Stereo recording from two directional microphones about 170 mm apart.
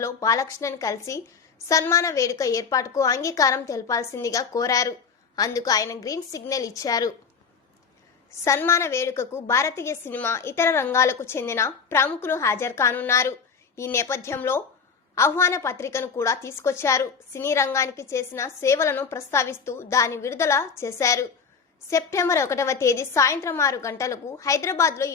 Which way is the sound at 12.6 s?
15° left (ahead or behind).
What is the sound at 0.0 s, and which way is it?
A woman's voice, 20° left (ahead or behind).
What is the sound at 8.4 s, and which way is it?
A woman's voice, 15° left (ahead or behind).